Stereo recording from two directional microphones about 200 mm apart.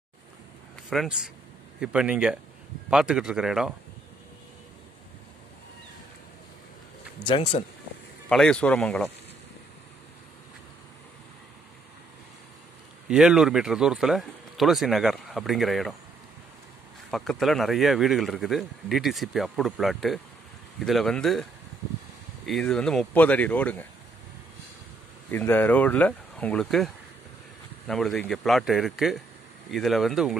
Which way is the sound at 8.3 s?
5° left (ahead or behind).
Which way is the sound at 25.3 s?
10° left (ahead or behind).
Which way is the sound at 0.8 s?
5° right (ahead or behind).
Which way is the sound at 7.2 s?
25° left (ahead or behind).